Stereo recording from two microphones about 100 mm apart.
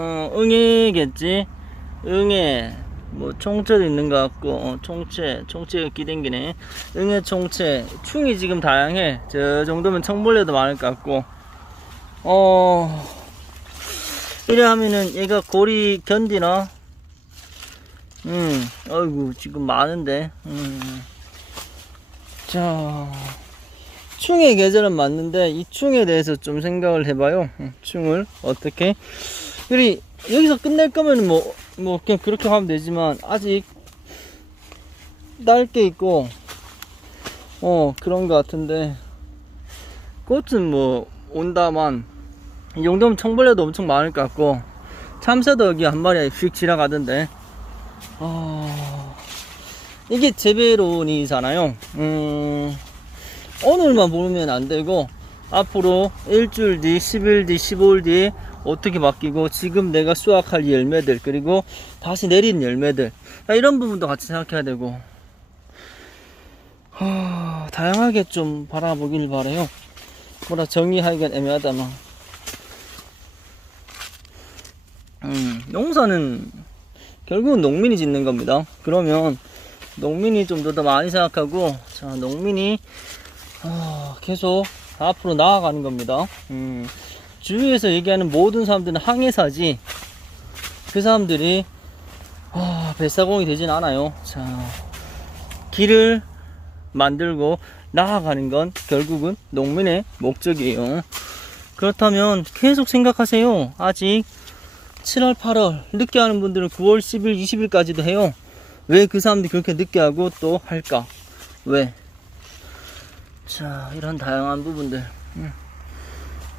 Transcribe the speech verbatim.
어, 응애겠지. 응애 뭐 총체도 있는 것 같고, 어, 총체 총체가 기댕기네. 응애 총체 충이 지금 다양해. 저 정도면 청벌레도 많을 것 같고, 어 이래 하면은 얘가 고리 견디나? 음 아이고 지금 많은데. 음. 자, 충의 계절은 맞는데 이 충에 대해서 좀 생각을 해봐요. 충을 어떻게. 그리 여기서 끝낼 거면 뭐, 뭐 그냥 그렇게 하면 되지만 아직 딸 게 있고 어 그런 거 같은데, 꽃은 뭐 온다만 이 정도면 청벌레도 엄청 많을 것 같고, 참새도 여기 한 마리 휙 지나가던데. 어... 이게 재배론이잖아요. 음... 오늘만 보면 안 되고 앞으로 일주일 뒤, 십일 뒤, 십오일 뒤에 어떻게 바뀌고, 지금 내가 수확할 열매들, 그리고 다시 내린 열매들, 이런 부분도 같이 생각해야 되고, 하... 다양하게 좀 바라보길 바래요. 뭐라 정의하기가 애매하다만. 음, 농사는 결국은 농민이 짓는 겁니다. 그러면 농민이 좀 더 더 많이 생각하고, 자, 농민이 어, 계속 앞으로 나아가는 겁니다. 음, 주위에서 얘기하는 모든 사람들은 항해사지, 그 사람들이 어, 뱃사공이 되진 않아요. 자, 길을 만들고 나아가는 건 결국은 농민의 목적이에요. 그렇다면 계속 생각하세요. 아직 칠월, 팔월, 늦게 하는 분들은 구월 십일, 이십일까지도 해요. 왜 그 사람들이 그렇게 늦게 하고 또 할까? 왜? 자, 이런 다양한 부분들. 음.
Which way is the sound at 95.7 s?
35° left (ahead or behind).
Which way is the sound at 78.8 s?
25° left (ahead or behind).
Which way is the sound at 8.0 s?
20° left (ahead or behind).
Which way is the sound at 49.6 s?
50° left (ahead or behind).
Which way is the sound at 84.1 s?
65° left (ahead or behind).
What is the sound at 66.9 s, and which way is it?
Gasp, 5° left (ahead or behind).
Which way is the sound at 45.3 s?
Centre (ahead or behind).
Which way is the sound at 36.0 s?
90° left.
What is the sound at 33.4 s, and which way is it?
Speech, 60° left (ahead or behind).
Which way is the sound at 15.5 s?
30° left (ahead or behind).